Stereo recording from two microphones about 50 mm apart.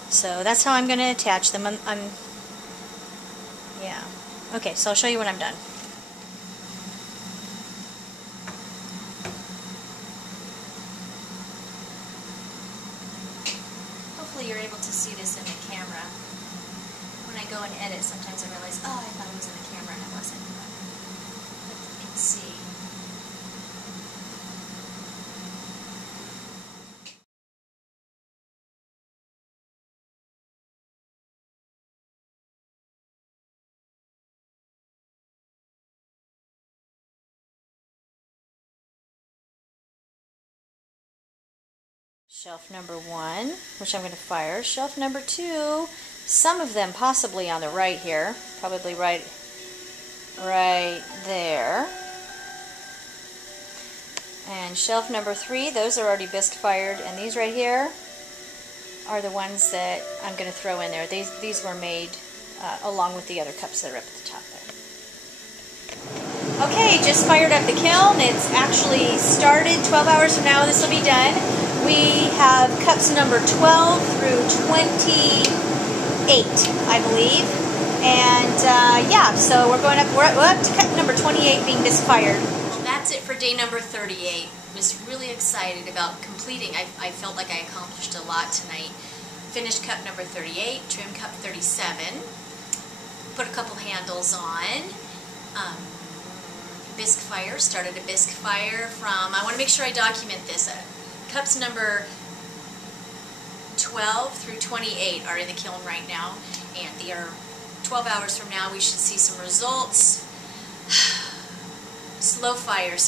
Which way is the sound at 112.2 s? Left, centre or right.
Centre.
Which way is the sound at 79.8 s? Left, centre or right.
Right.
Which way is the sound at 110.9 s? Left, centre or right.
Centre.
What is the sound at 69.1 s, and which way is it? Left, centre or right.
Vehicle, right.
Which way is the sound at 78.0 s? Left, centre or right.
Right.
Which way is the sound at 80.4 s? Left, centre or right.
Right.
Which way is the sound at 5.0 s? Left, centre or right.
Centre.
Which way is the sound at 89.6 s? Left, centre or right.
Centre.